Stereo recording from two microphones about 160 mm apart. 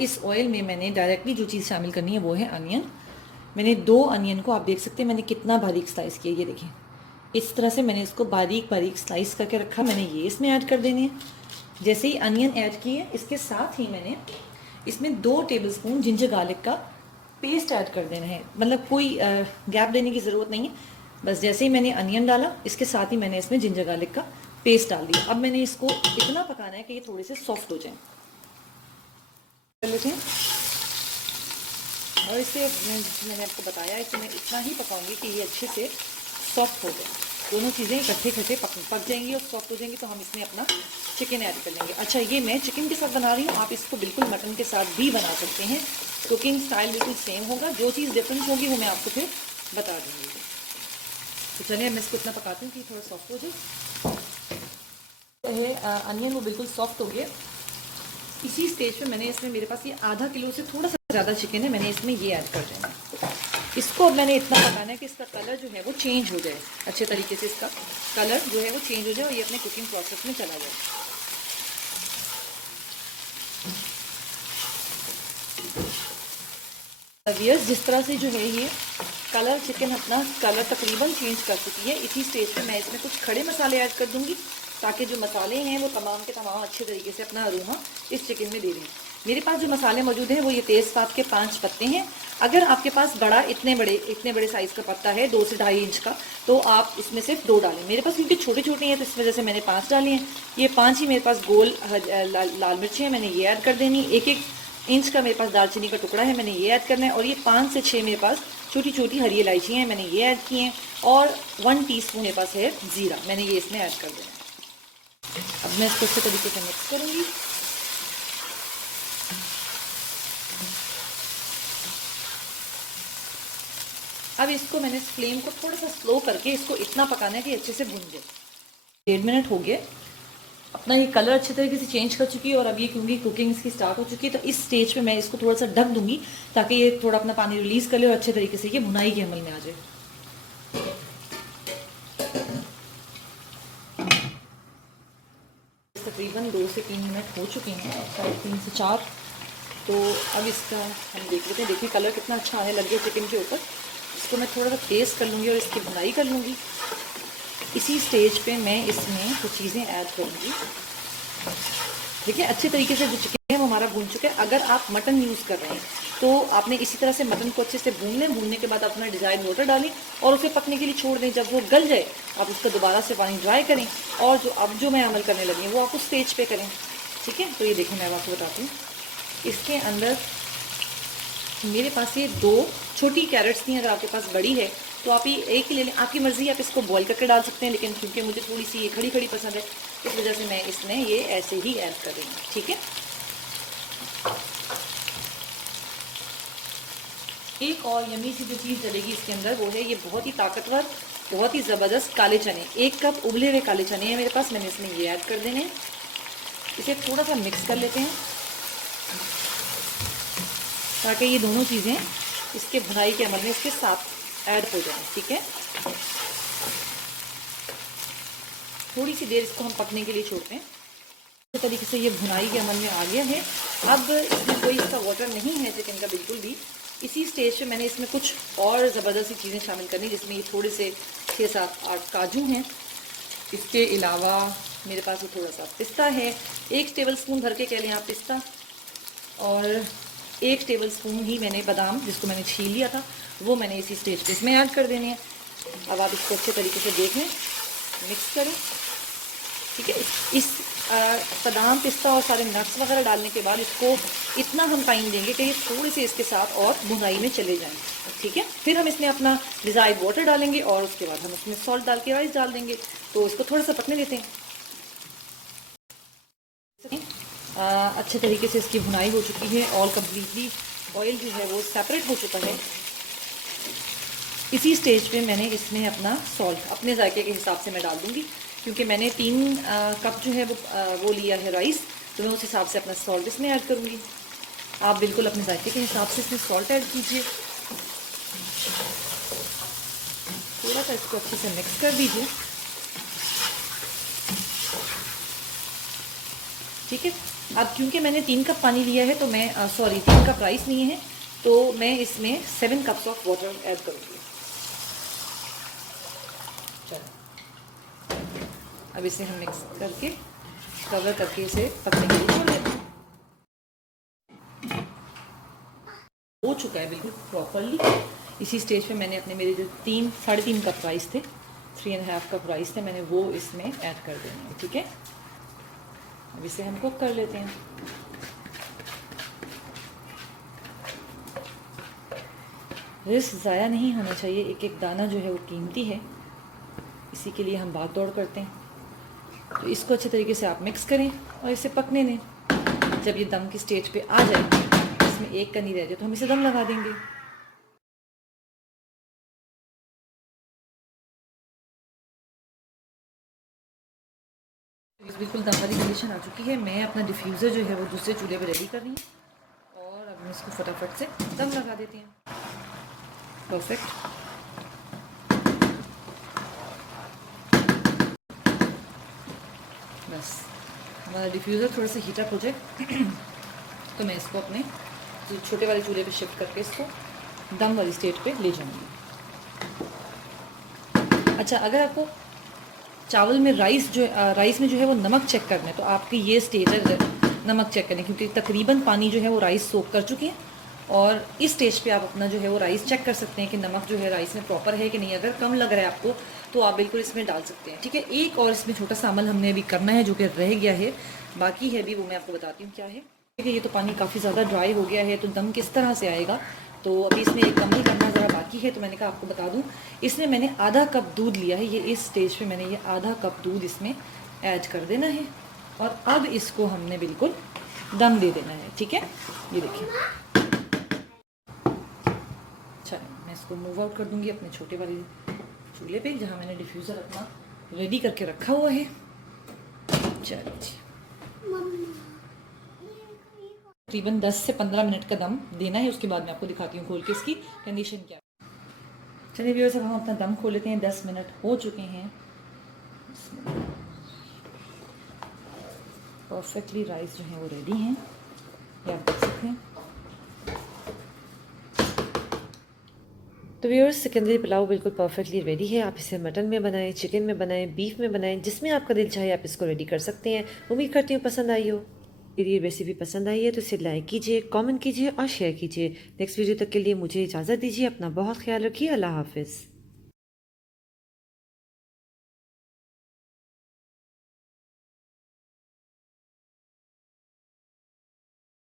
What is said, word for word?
इस ऑयल में मैंने डायरेक्टली जो चीज़ शामिल करनी है वो है अनियन। मैंने दो अनियन को, आप देख सकते हैं मैंने कितना बारीक स्लाइस किया, ये देखें इस तरह से मैंने इसको बारीक बारीक स्लाइस करके रखा। मैंने ये इसमें ऐड कर देने हैं। जैसे ही अनियन ऐड किए इसके साथ ही मैंने इसमें दो टेबलस्पून जिंजर गार्लिक का पेस्ट ऐड कर देना है। मतलब कोई गैप देने की ज़रूरत नहीं है, बस जैसे ही मैंने अनियन डाला इसके साथ ही मैंने इसमें जिंजर गार्लिक का पेस्ट डाल दिया। अब मैंने इसको इतना पकाना है कि ये थोड़े से सॉफ्ट हो जाएं। कर लेते हैं और इसे मैंने आपको बताया है कि मैं इतना ही पकाऊंगी कि ये अच्छे से सॉफ्ट हो जाए। दोनों चीज़ें इकट्ठे इकट्ठे पक पक जाएंगी और सॉफ्ट हो जाएंगी तो हम इसमें अपना चिकन ऐड कर लेंगे। अच्छा, ये मैं चिकन के साथ बना रही हूँ, आप इसको बिल्कुल मटन के साथ भी बना सकते हैं। कुकिंग स्टाइल बिल्कुल सेम होगा, जो चीज़ डिफरेंस होगी वो मैं आपको फिर बता दूँगी। तो चलिए मैं इसको इतना पकाती हूँ कि थोड़ा सॉफ्ट हो जाए। अनियन वो बिल्कुल सॉफ्ट हो गया। इसी स्टेज पे मैंने इसमें, मेरे पास ये आधा किलो से थोड़ा सा ज़्यादा चिकन है, मैंने इसमें ये ऐड कर देना है। इसको अब मैंने इतना पकाना है कि इसका कलर जो है वो चेंज हो जाए, अच्छे तरीके से इसका कलर जो है वो चेंज हो जाए और ये अपने कुकिंग प्रोसेस में चला जाए। व्यूअर्स, जिस तरह से जो है ये कलर, चिकन अपना कलर तकरीबन चेंज कर चुकी है, इसी स्टेज पे मैं इसमें कुछ खड़े मसाले ऐड कर दूंगी ताकि जो मसाले हैं वो तमाम के तमाम अच्छे तरीके से अपना अरोमा इस चिकन में दे दें। मेरे पास जो मसाले मौजूद हैं वो ये तेज़पात के पांच पत्ते हैं। अगर आपके पास बड़ा इतने बड़े इतने बड़े साइज़ का पत्ता है, दो से ढाई इंच का, तो आप इसमें सिर्फ दो डालें। मेरे पास क्योंकि छोटे छोटे हैं तो इस वजह से मैंने पाँच डाले हैं। ये पाँच ही मेरे पास गोल लाल, लाल मिर्चें हैं, मैंने ये ऐड कर देनी। एक एक इंच का मेरे पास दालचीनी का टुकड़ा है, मैंने ये ऐड करना है। और ये पाँच से छः मेरे पास छोटी छोटी हरी इलायची हैं, मैंने ये ऐड की हैं। और वन टीस्पून मेरे पास है ज़ीरा, मैंने ये इसमें ऐड कर देना है। अब मैं इसको अच्छे तरीके से मिक्स करूँगी। अब इसको मैंने फ्लेम को थोड़ा सा स्लो करके इसको इतना पकाना है कि अच्छे से भुन जाए। डेढ़ मिनट हो गए, अपना ये कलर अच्छे तरीके से चेंज कर चुकी है और अब ये क्योंकि कुकिंग इसकी स्टार्ट हो चुकी है तो इस स्टेज पे मैं इसको थोड़ा सा ढक दूंगी ताकि ये थोड़ा अपना पानी रिलीज़ कर ले और अच्छे तरीके से ये भुनाई के अमल में आ जाए। तकरीबन दो से तीन मिनट हो चुके हैं, शायद तीन से चार। तो अब इसका हम देख लेते हैं। देखिए कलर कितना अच्छा आने लग गया चिकन के ऊपर। इसको मैं थोड़ा सा टेस्ट कर लूँगी और इसकी भुनाई कर लूँगी। इसी स्टेज पे मैं इसमें कुछ चीज़ें ऐड करूँगी। देखिए अच्छे तरीके से जो चिकन है वो हमारा भून चुका है। अगर आप मटन यूज़ कर रहे हैं तो आपने इसी तरह से मटन को अच्छे से भून लें। भूनने के बाद अपना डिज़ाइन वाटर डालें और उसे पकने के लिए छोड़ दें। जब वो गल जाए आप उसका दोबारा से पानी ड्राई करें और जो अब जो मैं अमल करने लगी हूँ वो आप उस स्टेज पे करें। ठीक है, तो ये देखें मैं आपको बताती हूँ। इसके अंदर मेरे पास ये दो छोटी कैरेट्स थी, अगर आपके पास बड़ी है तो आप ये एक ही ले लें, आपकी मर्ज़ी। आप इसको बॉईल करके डाल सकते हैं, लेकिन क्योंकि मुझे थोड़ी सी ये खड़ी खड़ी पसंद है इस वजह से मैं इसमें ये ऐसे ही ऐड कर रही हूँ। ठीक है, एक और यमी सी जो चीज़ डलेगी इसके अंदर वो है ये बहुत ही ताकतवर, बहुत ही ज़बरदस्त काले चने। एक कप उबले हुए काले चने हैं मेरे पास, मैंने इसमें ये ऐड कर देने। इसे थोड़ा सा मिक्स कर लेते हैं ताकि ये दोनों चीज़ें इसके भुनाई के अमल में इसके साथ ऐड हो जाएं। ठीक है, थोड़ी सी देर इसको हम पकने के लिए छोड़ते हैं। इस तरीके से ये भुनाई के अमल में आ गया है। अब इसमें कोई इसका वाटर नहीं है चिकन का बिल्कुल भी। इसी स्टेज पे मैंने इसमें कुछ और ज़बरदस्ती चीज़ें शामिल करनी, जिसमें ये थोड़े से छः सात आठ काजू हैं। इसके अलावा मेरे पास ये थोड़ा सा पिस्ता है, एक टेबल स्पून भर के कह लें आप पिस्ता, और एक टेबलस्पून ही मैंने बादाम, जिसको मैंने छील लिया था, वो मैंने इसी स्टेज पे इसमें ऐड कर देनी है। अब आप इसको अच्छे तरीके से देख लें, मिक्स करें, ठीक है। इस आ, बादाम, पिस्ता और सारे नट्स वगैरह डालने के बाद इसको इतना हम टाइम देंगे कि ये थोड़े से इसके साथ और भुनाई में चले जाएं, ठीक है। फिर हम इसमें अपना डिज़ायर्ड वाटर डालेंगे और उसके बाद हम उसमें सॉल्ट डाल के राइस डाल देंगे। तो इसको थोड़ा सा पकने देते हैं। आ, अच्छे तरीके से इसकी भुनाई हो चुकी है और कम्प्लीटली ऑयल जो है वो सेपरेट हो चुका है। इसी स्टेज पे मैंने इसमें अपना सॉल्ट अपने जायके के हिसाब से मैं डाल दूँगी, क्योंकि मैंने तीन आ, कप जो है वो आ, वो लिया है राइस, तो मैं उस हिसाब से अपना सॉल्ट इसमें ऐड करूँगी। आप बिल्कुल अपने जायके के हिसाब से इसमें सॉल्ट ऐड कीजिए। थोड़ा सा इसको अच्छे से मिक्स कर दीजिए, ठीक है। अब क्योंकि मैंने तीन कप पानी लिया है तो मैं सॉरी तीन कप राइस नहीं है, तो मैं इसमें seven cups of water add करूँगी। चलो, अब इसे हम मिक्स करके कवर करके इसे पकने के लिए छोड़ देते हैं। हो चुका है बिल्कुल प्रॉपरली। इसी स्टेज पे मैंने अपने मेरे जो तीन साढ़े तीन कप राइस थे, three and half cup rice थे, मैंने वो इसमें ऐड कर देने हैं, ठीक है। अब इसे हम कुक कर लेते हैं। राइस ज़ाया नहीं होना चाहिए, एक एक दाना जो है वो कीमती है, इसी के लिए हम भाग दौड़ करते हैं। तो इसको अच्छे तरीके से आप मिक्स करें और इसे पकने दें। जब ये दम की स्टेज पे आ जाए, इसमें एक कनी रह जाए, तो हम इसे दम लगा देंगे। बिल्कुल दम वाली कंडीशन आ चुकी है। मैं अपना डिफ्यूज़र जो है वो दूसरे चूल्हे पे रेडी कर रही हूँ और अब हम इसको फटाफट से दम लगा देते हैं। परफेक्ट। बस हमारा डिफ्यूज़र थोड़ा सा हीटअप हो जाए तो मैं इसको अपने छोटे वाले चूल्हे पे शिफ्ट करके इसको दम वाली स्टेज पे ले जाऊँगी। अच्छा, अगर आपको चावल में राइस जो राइस में जो है वो नमक चेक करना है, तो आपकी ये स्टेज है नमक चेक करने, क्योंकि तकरीबन पानी जो है वो राइस सोक कर चुके हैं और इस स्टेज पे आप अपना जो है वो राइस चेक कर सकते हैं कि नमक जो है राइस में प्रॉपर है कि नहीं। अगर कम लग रहा है आपको तो आप बिल्कुल इसमें डाल सकते हैं, ठीक है। एक और इसमें छोटा सा अमल हमने अभी करना है जो कि रह गया है, बाकी है भी, वो मैं आपको बताती हूँ क्या है। ठीक है, ये तो पानी काफ़ी ज़्यादा ड्राई हो गया है, तो दम किस तरह से आएगा, तो अभी इसमें एक कम ही करना ज़रा बाकी है। तो मैंने कहा आपको बता दूं, इसमें मैंने आधा कप दूध लिया है। ये इस स्टेज पे मैंने ये आधा कप दूध इसमें ऐड कर देना है और अब इसको हमने बिल्कुल दम दे देना है, ठीक है। ये देखिए, चलो मैं इसको मूव आउट कर दूंगी अपने छोटे वाले चूल्हे पे जहाँ मैंने डिफ्यूज़र अपना रेडी करके रखा हुआ है। चलो जी, तकरीबन दस से पंद्रह मिनट का दम देना है, उसके बाद मैं आपको दिखाती हूँ खोल के इसकी कंडीशन क्या है। चलिए व्यूअर्स, अब हम अपना दम खोल लेते हैं। दस मिनट हो चुके हैं। परफेक्टली राइस जो है वो रेडी हैं, ये आप देख सकते हैं। तो व्यूअर्स, सिकंदरी पुलाव बिल्कुल परफेक्टली रेडी है। आप इसे मटन में बनाएं, चिकन में बनाएं, बीफ में बनाएं, जिसमें आपका दिल चाहे आप इसको रेडी कर सकते हैं। उम्मीद करती हूँ पसंद आई हो। यदि ये रेसिपी पसंद आई है तो इसे लाइक कीजिए, कमेंट कीजिए और शेयर कीजिए। नेक्स्ट वीडियो तक के लिए मुझे इजाज़त दीजिए। अपना बहुत ख्याल रखिए। अल्लाह हाफिज़।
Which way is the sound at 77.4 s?
45° right (ahead or behind).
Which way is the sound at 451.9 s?
Centre (ahead or behind).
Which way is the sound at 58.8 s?
75° right (ahead or behind).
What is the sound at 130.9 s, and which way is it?
Speech, 25° right (ahead or behind).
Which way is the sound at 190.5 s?
55° right (ahead or behind).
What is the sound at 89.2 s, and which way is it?
Speech, 55° right (ahead or behind).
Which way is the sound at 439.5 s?
55° right (ahead or behind).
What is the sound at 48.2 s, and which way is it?
Stir, 50° right (ahead or behind).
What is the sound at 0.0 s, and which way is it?
A woman's voice, 65° left (ahead or behind).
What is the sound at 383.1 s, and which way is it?
A woman's voice, 60° right (ahead or behind).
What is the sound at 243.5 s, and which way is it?
Speech, 60° right (ahead or behind).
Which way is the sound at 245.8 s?
45° right (ahead or behind).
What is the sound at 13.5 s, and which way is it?
A woman's voice, 70° left (ahead or behind).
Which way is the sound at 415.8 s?
50° right (ahead or behind).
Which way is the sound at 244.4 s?
80° right.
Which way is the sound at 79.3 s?
45° right (ahead or behind).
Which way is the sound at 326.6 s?
55° right (ahead or behind).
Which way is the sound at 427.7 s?
45° right (ahead or behind).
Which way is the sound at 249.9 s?
50° right (ahead or behind).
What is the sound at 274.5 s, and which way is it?
Speech, 50° right (ahead or behind).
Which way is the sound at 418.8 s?
45° right (ahead or behind).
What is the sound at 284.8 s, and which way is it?
Speech, 55° right (ahead or behind).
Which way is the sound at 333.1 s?
50° right (ahead or behind).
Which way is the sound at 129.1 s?
50° right (ahead or behind).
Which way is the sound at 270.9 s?
45° right (ahead or behind).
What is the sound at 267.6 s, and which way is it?
Speech, 45° right (ahead or behind).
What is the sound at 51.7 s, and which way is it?
Speech, 55° right (ahead or behind).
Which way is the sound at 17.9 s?
45° left (ahead or behind).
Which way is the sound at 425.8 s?
70° right (ahead or behind).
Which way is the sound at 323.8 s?
50° right (ahead or behind).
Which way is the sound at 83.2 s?
55° right (ahead or behind).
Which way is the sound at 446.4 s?
35° right (ahead or behind).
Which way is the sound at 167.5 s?
60° right (ahead or behind).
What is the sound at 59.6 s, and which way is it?
Speech, 65° right (ahead or behind).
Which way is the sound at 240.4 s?
60° right (ahead or behind).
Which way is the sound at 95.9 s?
50° right (ahead or behind).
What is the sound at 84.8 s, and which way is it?
Stir, 50° right (ahead or behind).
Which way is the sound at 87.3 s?
60° right (ahead or behind).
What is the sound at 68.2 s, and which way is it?
Speech, 65° right (ahead or behind).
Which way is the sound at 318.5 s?
60° right (ahead or behind).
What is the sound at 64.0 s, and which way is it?
Stir, 45° right (ahead or behind).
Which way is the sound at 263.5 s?
60° right (ahead or behind).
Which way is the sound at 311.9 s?
55° right (ahead or behind).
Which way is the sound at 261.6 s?
55° right (ahead or behind).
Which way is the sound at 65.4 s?
60° right (ahead or behind).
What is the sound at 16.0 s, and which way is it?
Speech, 35° left (ahead or behind).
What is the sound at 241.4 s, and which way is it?
Frying, 55° right (ahead or behind).